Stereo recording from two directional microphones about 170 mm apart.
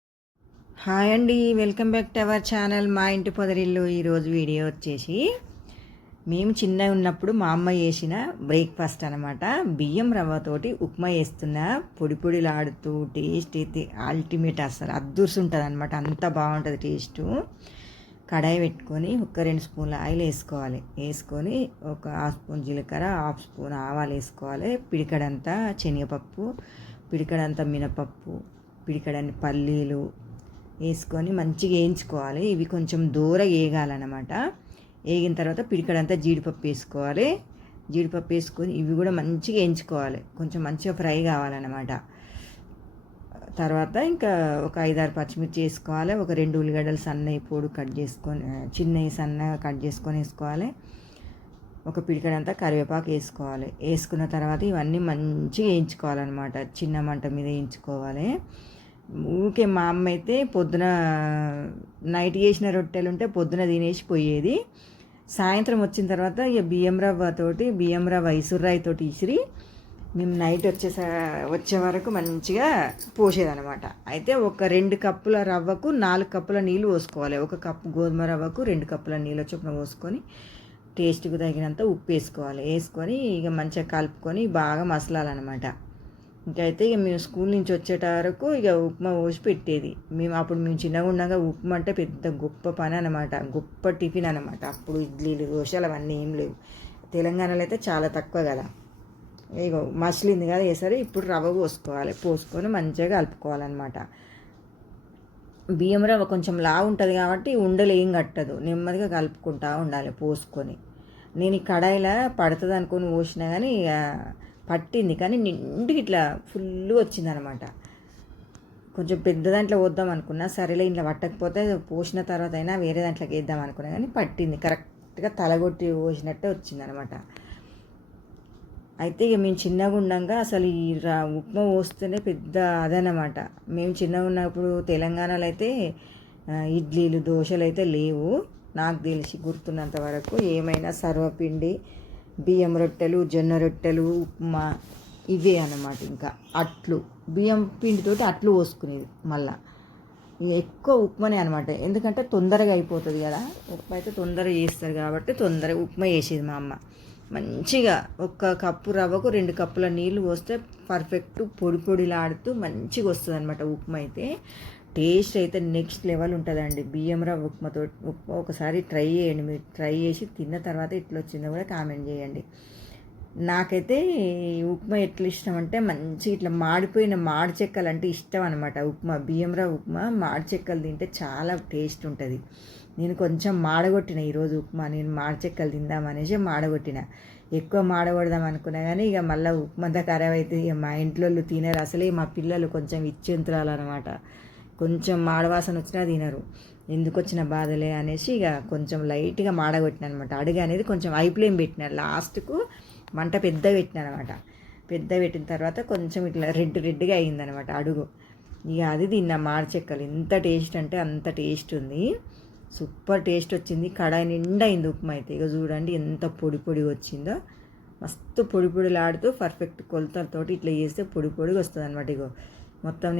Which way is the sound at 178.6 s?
10° left (ahead or behind).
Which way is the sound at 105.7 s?
10° left (ahead or behind).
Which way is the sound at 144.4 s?
20° left (ahead or behind).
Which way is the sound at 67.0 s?
10° left (ahead or behind).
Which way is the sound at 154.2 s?
10° left (ahead or behind).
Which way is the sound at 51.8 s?
10° left (ahead or behind).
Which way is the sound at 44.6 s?
10° left (ahead or behind).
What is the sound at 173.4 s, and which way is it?
Speech, 10° left (ahead or behind).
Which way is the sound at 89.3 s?
10° left (ahead or behind).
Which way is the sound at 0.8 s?
10° left (ahead or behind).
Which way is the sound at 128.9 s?
15° left (ahead or behind).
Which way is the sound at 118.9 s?
10° left (ahead or behind).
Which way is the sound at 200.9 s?
10° left (ahead or behind).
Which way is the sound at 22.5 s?
10° left (ahead or behind).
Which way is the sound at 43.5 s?
10° left (ahead or behind).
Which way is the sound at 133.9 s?
15° left (ahead or behind).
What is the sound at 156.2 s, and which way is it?
Speech, centre (ahead or behind).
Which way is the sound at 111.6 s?
15° left (ahead or behind).